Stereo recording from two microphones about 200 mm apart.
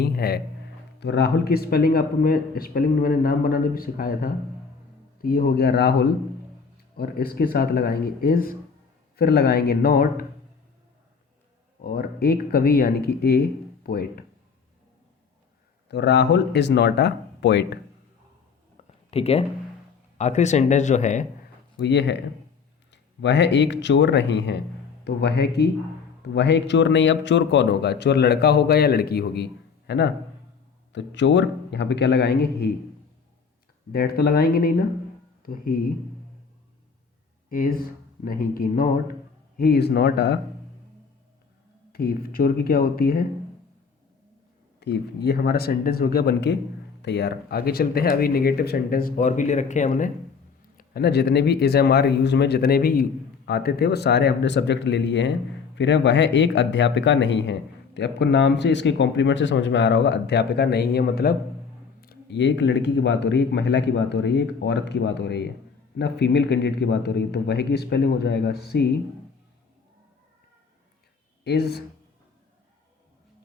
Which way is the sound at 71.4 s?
55° left (ahead or behind).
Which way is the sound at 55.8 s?
65° left (ahead or behind).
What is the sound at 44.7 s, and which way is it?
Speech, 55° left (ahead or behind).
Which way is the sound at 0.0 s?
50° left (ahead or behind).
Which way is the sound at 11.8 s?
50° left (ahead or behind).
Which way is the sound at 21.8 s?
60° left (ahead or behind).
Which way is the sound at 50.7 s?
50° left (ahead or behind).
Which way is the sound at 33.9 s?
50° left (ahead or behind).